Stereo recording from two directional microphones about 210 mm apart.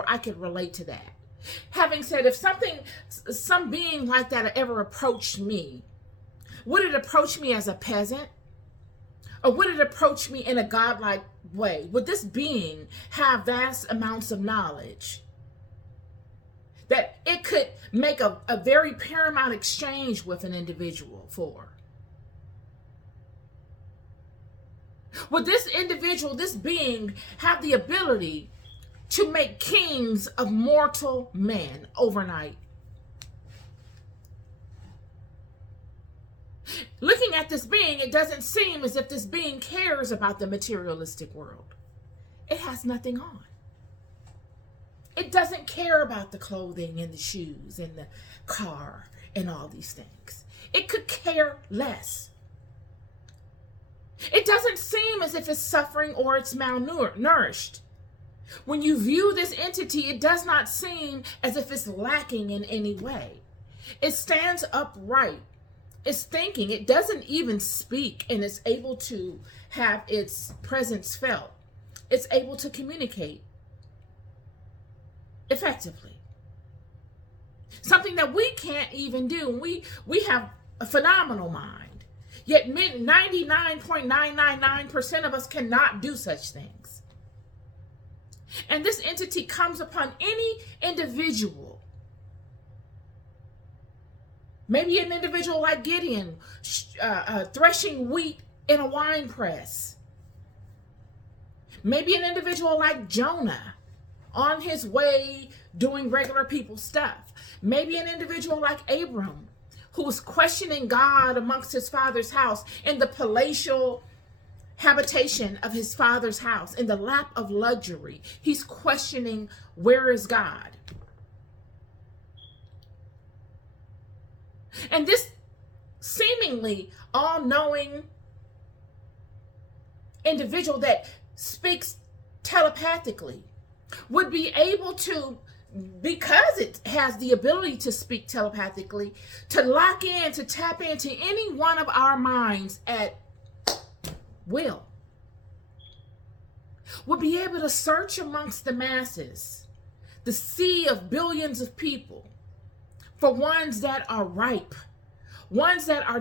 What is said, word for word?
I could relate to that. Having said, if something, some being like that ever approached me, would it approach me as a peasant? Or would it approach me in a godlike way? Would this being have vast amounts of knowledge that it could make a, a very paramount exchange with an individual for? Would this individual, this being, have the ability to make kings of mortal men overnight? Looking at this being, it doesn't seem as if this being cares about the materialistic world. It has nothing on. It doesn't care about the clothing and the shoes and the car and all these things. It could care less. It doesn't seem as if it's suffering or it's malnourished. When you view this entity, it does not seem as if it's lacking in any way. It stands upright. It's thinking. It doesn't even speak, and it's able to have its presence felt. It's able to communicate effectively. Something that we can't even do. We, we have a phenomenal mind. Yet ninety-nine point nine nine nine percent of us cannot do such things. And this entity comes upon any individual. Maybe an individual like Gideon, uh, uh, threshing wheat in a wine press. Maybe an individual like Jonah, on his way doing regular people stuff. Maybe an individual like Abram, who was questioning God amongst his father's house in the palatial habitation of his father's house, in the lap of luxury. He's questioning, where is God? And this seemingly all-knowing individual that speaks telepathically would be able to, because it has the ability to speak telepathically, to lock in, to tap into any one of our minds at will, would be able to search amongst the masses, the sea of billions of people, for ones that are ripe, ones that are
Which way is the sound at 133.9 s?
15° left (ahead or behind).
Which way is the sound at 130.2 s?
15° left (ahead or behind).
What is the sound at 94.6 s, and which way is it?
Speech, 15° left (ahead or behind).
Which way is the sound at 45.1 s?
15° left (ahead or behind).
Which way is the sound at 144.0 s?
20° right (ahead or behind).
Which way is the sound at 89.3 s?
15° left (ahead or behind).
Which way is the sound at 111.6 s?
15° left (ahead or behind).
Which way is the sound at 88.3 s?
20° left (ahead or behind).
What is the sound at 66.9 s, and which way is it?
A woman's voice, 20° left (ahead or behind).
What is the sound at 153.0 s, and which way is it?
A woman's voice, 15° left (ahead or behind).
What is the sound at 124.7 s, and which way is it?
A woman's voice, 20° left (ahead or behind).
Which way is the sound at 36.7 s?
15° left (ahead or behind).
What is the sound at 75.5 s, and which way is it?
A woman's voice, 20° left (ahead or behind).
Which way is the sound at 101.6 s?
15° left (ahead or behind).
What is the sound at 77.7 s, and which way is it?
A woman's voice, 20° left (ahead or behind).